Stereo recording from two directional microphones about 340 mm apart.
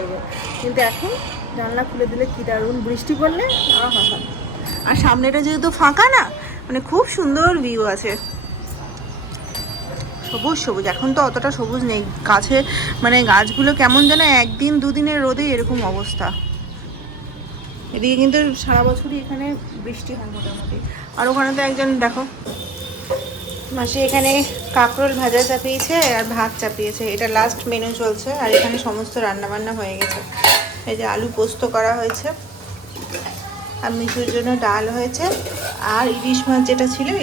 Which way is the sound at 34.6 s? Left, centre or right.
Centre.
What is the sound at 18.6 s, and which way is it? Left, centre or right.
A woman's voice, right.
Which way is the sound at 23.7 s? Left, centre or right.
Centre.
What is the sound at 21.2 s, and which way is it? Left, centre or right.
Speech, centre.